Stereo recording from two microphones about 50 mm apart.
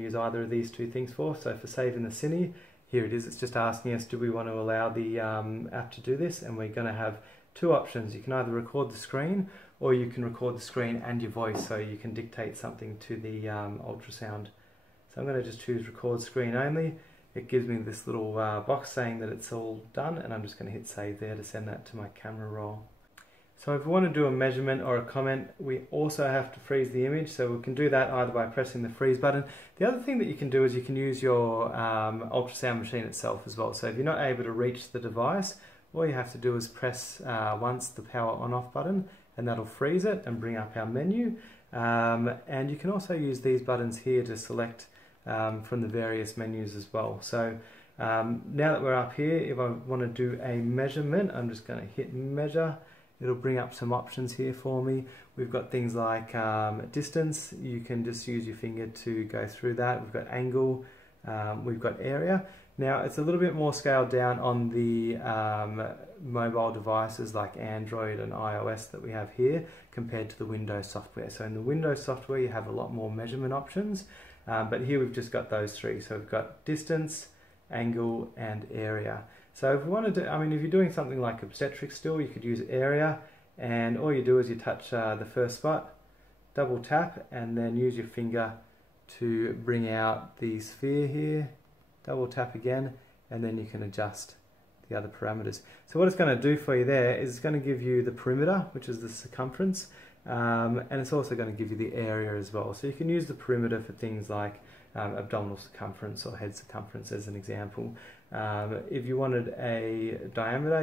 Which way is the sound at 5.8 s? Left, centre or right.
Left.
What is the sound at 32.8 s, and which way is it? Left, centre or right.
Speech, left.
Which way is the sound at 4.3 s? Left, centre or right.
Centre.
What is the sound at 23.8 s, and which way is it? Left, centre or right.
Speech, left.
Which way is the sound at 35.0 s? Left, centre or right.
Left.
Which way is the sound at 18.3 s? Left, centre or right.
Left.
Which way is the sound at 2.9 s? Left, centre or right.
Left.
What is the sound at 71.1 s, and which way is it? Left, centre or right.
Speech, left.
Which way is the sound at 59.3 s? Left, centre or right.
Left.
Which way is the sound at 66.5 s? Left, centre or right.
Left.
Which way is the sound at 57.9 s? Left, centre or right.
Left.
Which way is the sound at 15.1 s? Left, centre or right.
Left.